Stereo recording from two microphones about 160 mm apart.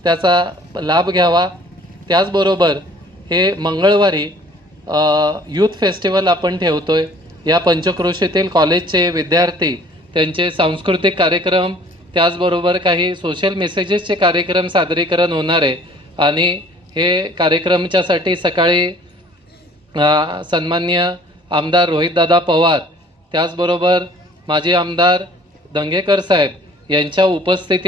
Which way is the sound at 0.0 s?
30° right (ahead or behind).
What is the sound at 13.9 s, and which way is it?
Speech, 30° right (ahead or behind).